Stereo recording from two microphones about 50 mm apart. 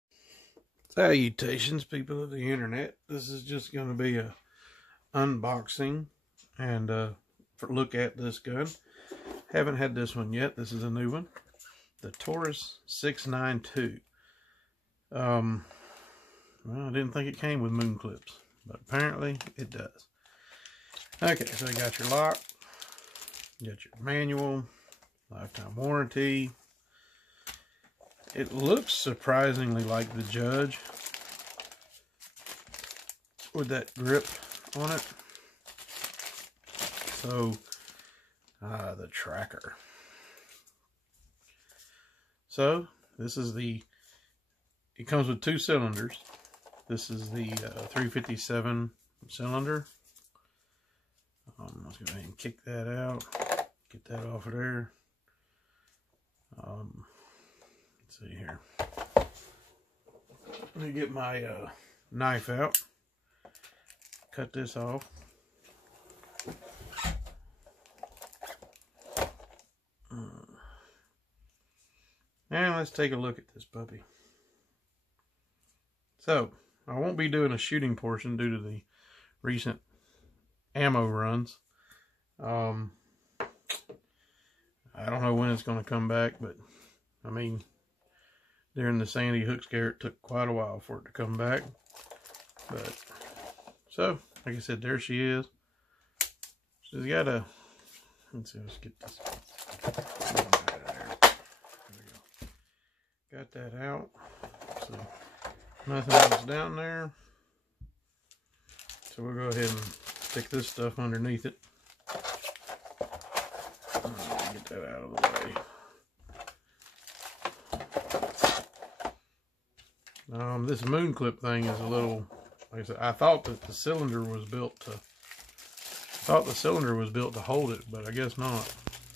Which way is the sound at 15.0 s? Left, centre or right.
Right.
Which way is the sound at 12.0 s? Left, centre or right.
Centre.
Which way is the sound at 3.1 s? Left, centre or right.
Left.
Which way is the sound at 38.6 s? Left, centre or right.
Right.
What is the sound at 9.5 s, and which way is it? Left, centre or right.
Speech, centre.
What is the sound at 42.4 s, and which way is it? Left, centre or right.
Speech, centre.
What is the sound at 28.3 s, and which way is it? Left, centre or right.
Speech, centre.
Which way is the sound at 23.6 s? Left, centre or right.
Right.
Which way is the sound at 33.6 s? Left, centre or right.
Centre.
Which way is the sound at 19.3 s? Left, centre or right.
Centre.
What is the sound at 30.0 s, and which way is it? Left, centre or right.
Speech, centre.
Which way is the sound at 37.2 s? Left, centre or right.
Right.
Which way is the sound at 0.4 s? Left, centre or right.
Right.